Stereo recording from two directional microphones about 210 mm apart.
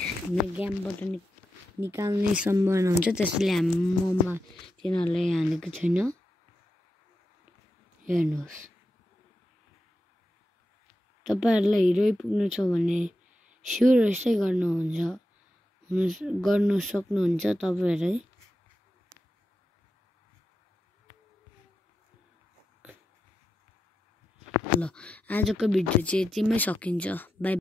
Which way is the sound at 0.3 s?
5° right (ahead or behind).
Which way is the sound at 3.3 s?
Centre (ahead or behind).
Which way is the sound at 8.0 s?
40° right (ahead or behind).